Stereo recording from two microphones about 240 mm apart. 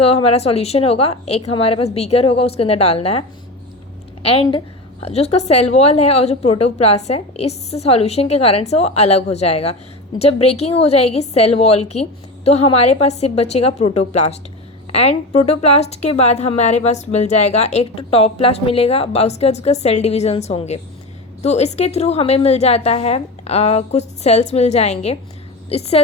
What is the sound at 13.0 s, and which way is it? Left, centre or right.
A woman's voice, left.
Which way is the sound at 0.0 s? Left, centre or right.
Left.